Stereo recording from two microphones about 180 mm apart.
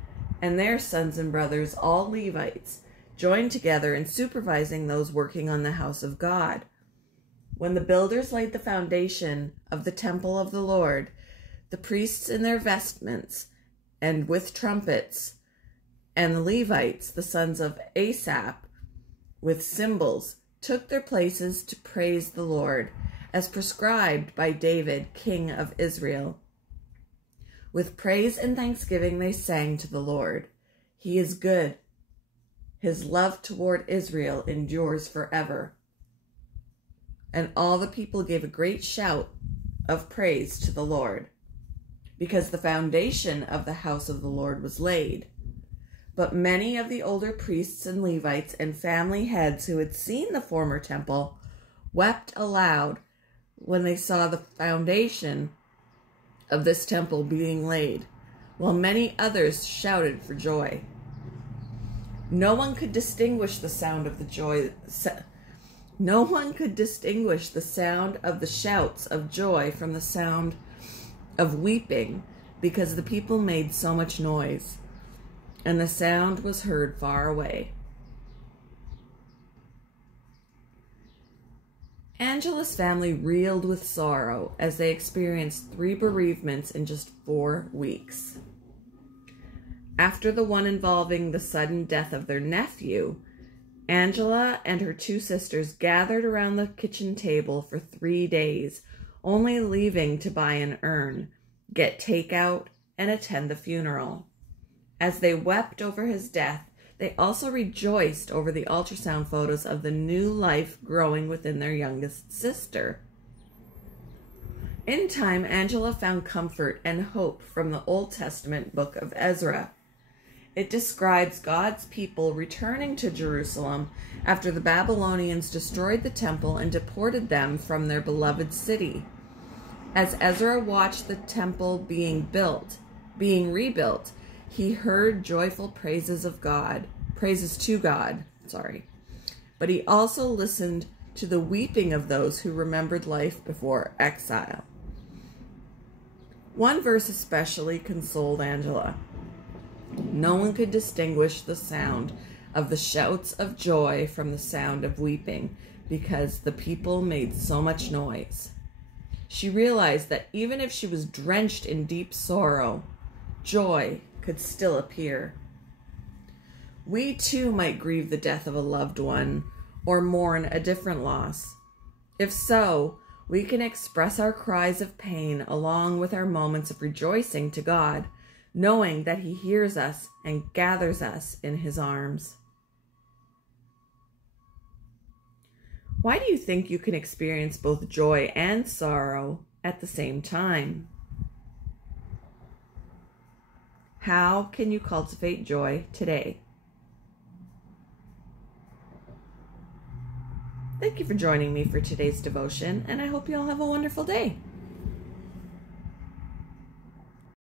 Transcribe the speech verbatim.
and their sons and brothers, all Levites, joined together in supervising those working on the house of God. When the builders laid the foundation of the temple of the Lord, the priests in their vestments and with trumpets, and the Levites, the sons of Asaph, with cymbals, took their places to praise the Lord, as prescribed by David, king of Israel. With praise and thanksgiving they sang to the Lord. He is good. His love toward Israel endures forever. And all the people gave a great shout of praise to the Lord, because the foundation of the house of the Lord was laid. But many of the older priests and Levites and family heads who had seen the former temple wept aloud when they saw the foundation of this temple being laid, while many others shouted for joy. No one could distinguish the sound of the joy. No one could distinguish the sound of the shouts of joy from the sound of weeping, because the people made so much noise, and the sound was heard far away. Angela's family reeled with sorrow as they experienced three bereavements in just four weeks. After the one involving the sudden death of their nephew, Angela and her two sisters gathered around the kitchen table for three days, only leaving to buy an urn, get takeout, and attend the funeral. As they wept over his death, they also rejoiced over the ultrasound photos of the new life growing within their youngest sister. In time, Angela found comfort and hope from the Old Testament book of Ezra. It describes God's people returning to Jerusalem after the Babylonians destroyed the temple and deported them from their beloved city. As Ezra watched the temple being built, being rebuilt, he heard joyful praises of God, praises to God, sorry. But he also listened to the weeping of those who remembered life before exile. One verse especially consoled Angela. No one could distinguish the sound of the shouts of joy from the sound of weeping, because the people made so much noise. She realized that even if she was drenched in deep sorrow, joy could still appear. We too might grieve the death of a loved one or mourn a different loss. If so, we can express our cries of pain along with our moments of rejoicing to God, knowing that He hears us and gathers us in His arms. Why do you think you can experience both joy and sorrow at the same time? How can you cultivate joy today? Thank you for joining me for today's devotion, and I hope you all have a wonderful day.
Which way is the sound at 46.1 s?
60° right (ahead or behind).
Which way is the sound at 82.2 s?
55° right (ahead or behind).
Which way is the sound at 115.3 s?
55° right (ahead or behind).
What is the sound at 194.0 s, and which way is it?
Speech, 45° right (ahead or behind).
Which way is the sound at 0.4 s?
65° right (ahead or behind).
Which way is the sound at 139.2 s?
60° right (ahead or behind).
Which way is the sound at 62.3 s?
55° right (ahead or behind).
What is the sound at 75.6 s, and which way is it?
Speech, 55° right (ahead or behind).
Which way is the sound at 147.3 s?
55° right (ahead or behind).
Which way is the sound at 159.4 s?
55° right (ahead or behind).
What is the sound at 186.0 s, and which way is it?
Speech, 45° right (ahead or behind).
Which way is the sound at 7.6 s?
55° right (ahead or behind).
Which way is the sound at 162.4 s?
60° right (ahead or behind).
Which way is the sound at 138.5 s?
60° right (ahead or behind).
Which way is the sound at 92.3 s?
50° right (ahead or behind).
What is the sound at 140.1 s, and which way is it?
Speech, 60° right (ahead or behind).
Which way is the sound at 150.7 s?
55° right (ahead or behind).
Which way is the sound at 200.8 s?
50° right (ahead or behind).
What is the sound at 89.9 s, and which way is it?
Speech, 50° right (ahead or behind).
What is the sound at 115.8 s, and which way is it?
Speech, 65° right (ahead or behind).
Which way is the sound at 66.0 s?
60° right (ahead or behind).